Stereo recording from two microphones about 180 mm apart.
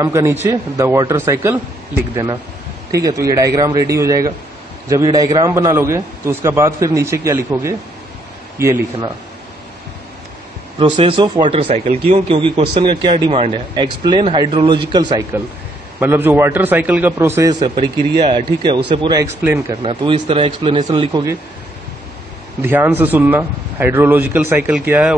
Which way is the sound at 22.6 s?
10° right (ahead or behind).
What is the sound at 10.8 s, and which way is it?
Speech, 30° right (ahead or behind).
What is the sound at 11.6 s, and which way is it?
Speech, 35° right (ahead or behind).